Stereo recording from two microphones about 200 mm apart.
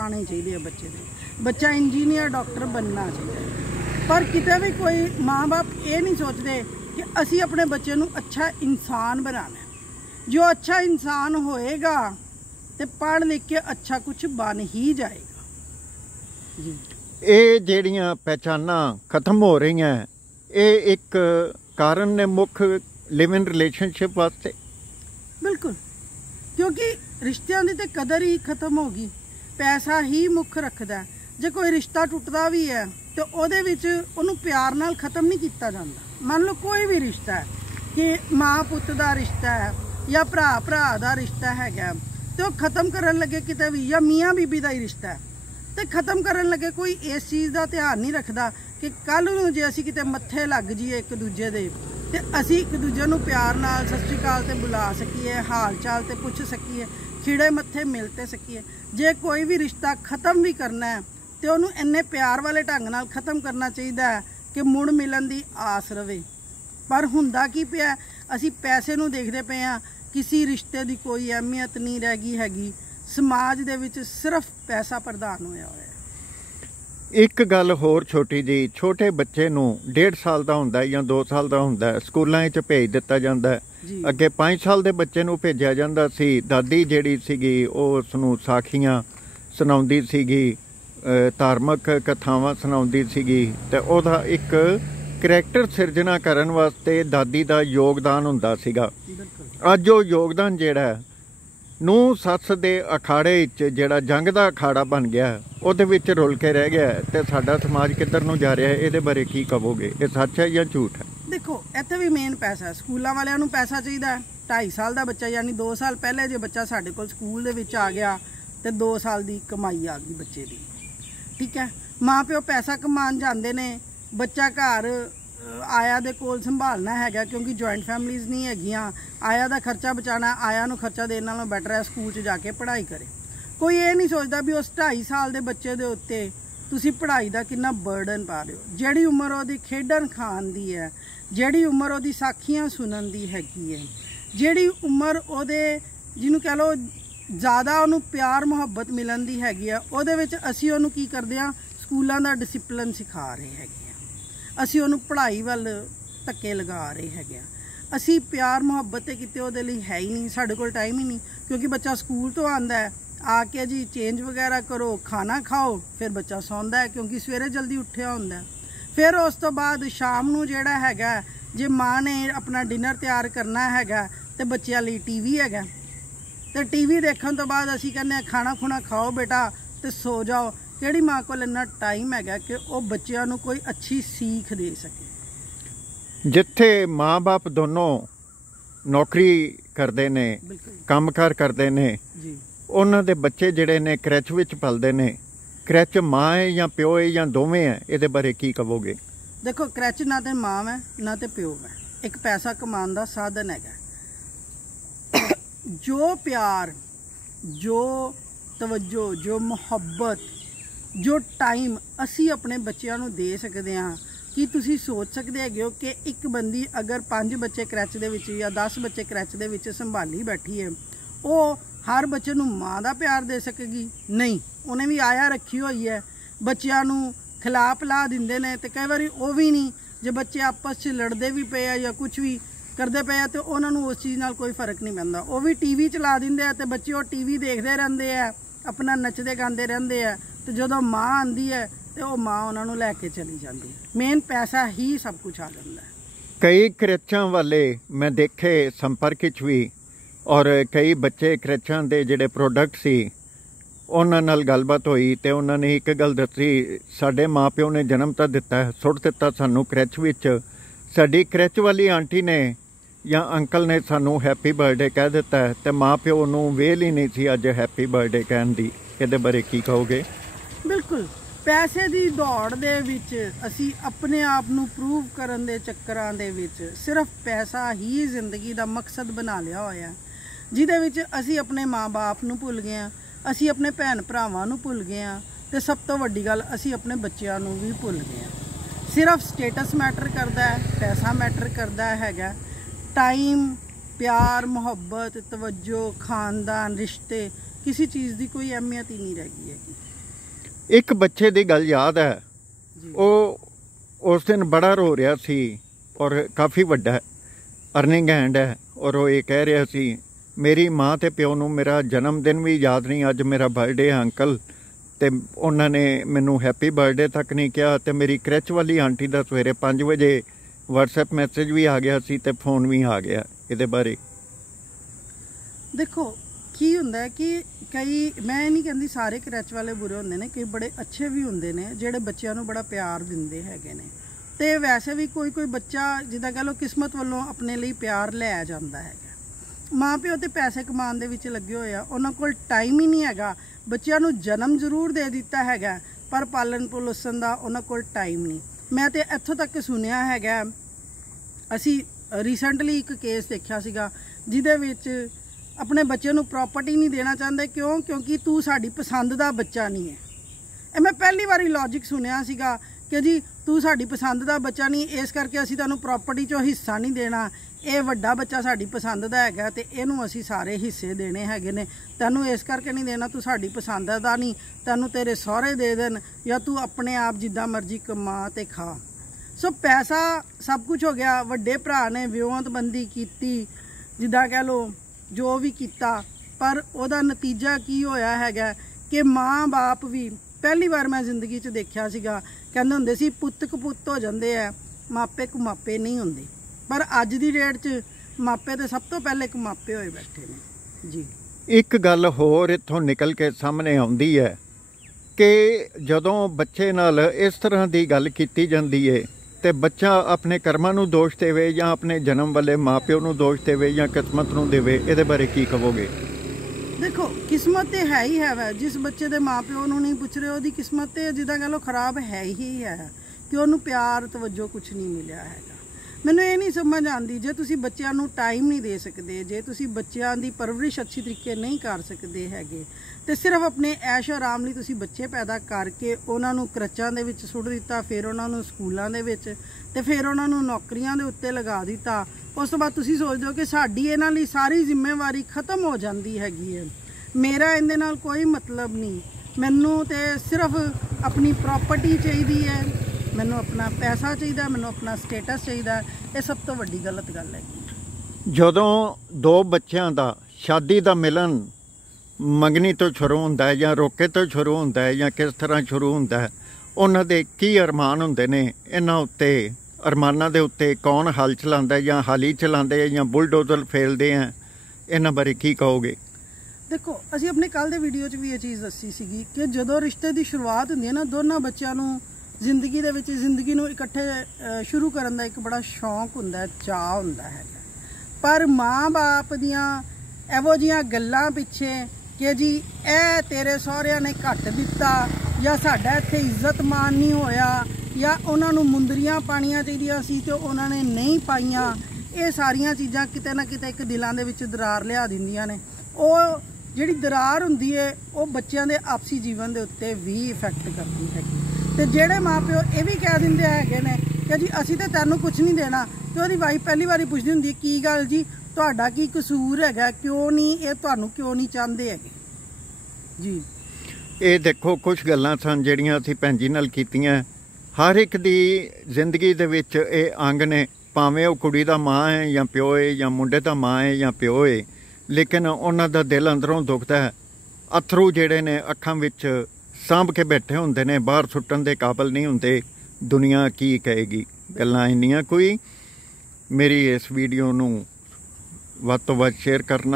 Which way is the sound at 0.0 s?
5° left (ahead or behind).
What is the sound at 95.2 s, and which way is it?
Speech, 5° right (ahead or behind).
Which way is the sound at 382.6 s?
5° left (ahead or behind).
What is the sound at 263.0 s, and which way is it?
Speech, 10° right (ahead or behind).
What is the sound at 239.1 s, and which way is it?
Speech, 5° left (ahead or behind).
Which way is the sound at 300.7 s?
5° right (ahead or behind).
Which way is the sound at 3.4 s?
40° right (ahead or behind).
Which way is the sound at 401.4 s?
5° right (ahead or behind).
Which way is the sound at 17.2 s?
5° right (ahead or behind).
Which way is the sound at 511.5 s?
25° left (ahead or behind).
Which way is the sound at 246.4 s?
5° right (ahead or behind).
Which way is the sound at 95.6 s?
5° right (ahead or behind).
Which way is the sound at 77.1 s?
5° right (ahead or behind).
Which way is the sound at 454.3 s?
5° left (ahead or behind).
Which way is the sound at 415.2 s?
55° right (ahead or behind).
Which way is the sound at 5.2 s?
10° left (ahead or behind).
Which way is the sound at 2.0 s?
5° left (ahead or behind).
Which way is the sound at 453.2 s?
Centre (ahead or behind).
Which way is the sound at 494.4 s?
20° left (ahead or behind).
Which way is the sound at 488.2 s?
10° left (ahead or behind).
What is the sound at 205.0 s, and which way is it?
Speech, centre (ahead or behind).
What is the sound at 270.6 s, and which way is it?
Speech, 5° left (ahead or behind).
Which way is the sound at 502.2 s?
5° left (ahead or behind).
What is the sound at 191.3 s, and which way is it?
Speech, 5° right (ahead or behind).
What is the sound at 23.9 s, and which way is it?
Speech, 5° right (ahead or behind).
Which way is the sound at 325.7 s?
Centre (ahead or behind).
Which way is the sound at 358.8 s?
Centre (ahead or behind).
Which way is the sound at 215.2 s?
5° left (ahead or behind).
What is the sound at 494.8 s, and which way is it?
Speech, 10° left (ahead or behind).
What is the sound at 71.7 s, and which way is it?
Speech, centre (ahead or behind).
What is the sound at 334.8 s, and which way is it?
Speech, centre (ahead or behind).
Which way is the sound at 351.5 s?
Centre (ahead or behind).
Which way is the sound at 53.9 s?
50° right (ahead or behind).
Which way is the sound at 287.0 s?
Centre (ahead or behind).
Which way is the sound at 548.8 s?
Centre (ahead or behind).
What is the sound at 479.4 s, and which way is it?
Speech, 5° left (ahead or behind).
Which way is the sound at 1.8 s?
25° left (ahead or behind).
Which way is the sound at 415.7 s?
55° right (ahead or behind).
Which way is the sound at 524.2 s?
Centre (ahead or behind).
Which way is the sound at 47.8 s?
Centre (ahead or behind).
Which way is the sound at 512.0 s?
10° left (ahead or behind).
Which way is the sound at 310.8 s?
5° right (ahead or behind).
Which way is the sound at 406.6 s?
Centre (ahead or behind).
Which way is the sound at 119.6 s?
5° left (ahead or behind).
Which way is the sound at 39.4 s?
5° left (ahead or behind).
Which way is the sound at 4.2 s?
50° right (ahead or behind).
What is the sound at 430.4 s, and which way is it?
Speech, centre (ahead or behind).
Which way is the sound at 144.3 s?
Centre (ahead or behind).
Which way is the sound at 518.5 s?
10° left (ahead or behind).